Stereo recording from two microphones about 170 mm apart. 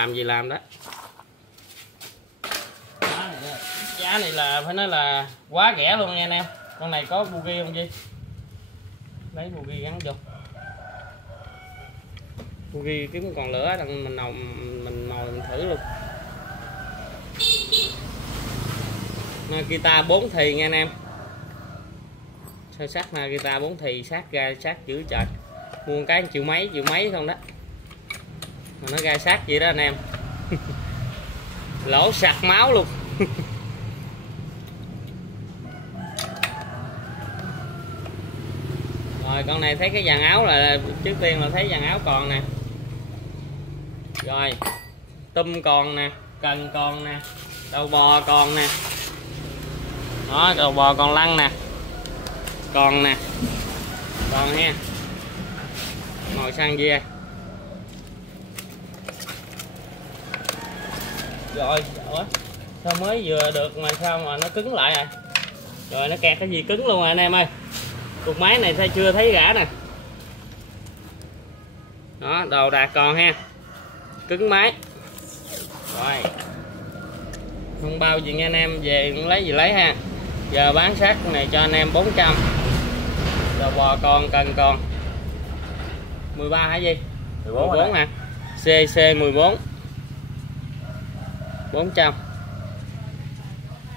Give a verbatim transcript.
làm gì làm đó. Giá này, giá này là phải nói là quá rẻ luôn nha anh em. Con này có bugi không Duy? Lấy bugi gắn vô. Bugi kiếm còn lửa đằng mình nầu mình mồi mình thử luôn. Guitar bốn thì nha anh em. Sơ sát guitar bốn thì sát ra sát chữ trời. Mua cái triệu mấy triệu mấy không đó. Mà nó ra sát vậy đó anh em. Lỗ sặc máu luôn. Rồi con này thấy cái dàn áo là trước tiên là thấy dàn áo còn nè. Rồi tum còn nè, cần còn nè, đầu bò còn nè. Đó, đầu bò còn lăn nè. Còn nè. Còn ha. Màu xăng gì đây? Rồi, ủa? Sao mới vừa được mà sao mà nó cứng lại rồi? Rồi nó kẹt cái gì cứng luôn rồi anh em ơi. Cục máy này sao chưa thấy gã nè. Đó, đồ đạc còn ha. Cứng máy. Rồi. Không bao gì nha anh em, về lấy gì lấy ha. Giờ bán sát này cho anh em bốn trăm. Đầu bò còn, cần còn. mười ba hả gì? mười bốn, mười bốn hả? xê xê mười bốn. bốn trăm.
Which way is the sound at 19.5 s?
90° left.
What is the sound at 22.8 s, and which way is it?
Speech, 90° left.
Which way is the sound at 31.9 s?
90° left.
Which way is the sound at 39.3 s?
85° left.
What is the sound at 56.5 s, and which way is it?
Speech, 85° left.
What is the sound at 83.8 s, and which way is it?
Speech, 90° left.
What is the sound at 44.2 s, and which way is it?
Speech, 85° left.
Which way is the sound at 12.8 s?
60° left (ahead or behind).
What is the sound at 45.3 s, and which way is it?
Speech, 70° left (ahead or behind).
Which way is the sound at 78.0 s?
90° left.